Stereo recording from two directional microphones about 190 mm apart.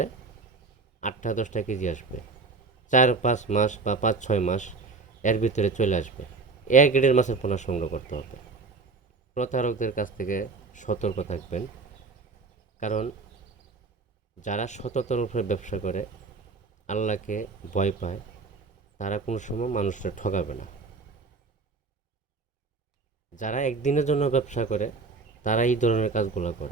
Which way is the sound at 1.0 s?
40° left (ahead or behind).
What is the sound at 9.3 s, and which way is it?
Speech, 40° left (ahead or behind).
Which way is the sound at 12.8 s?
40° left (ahead or behind).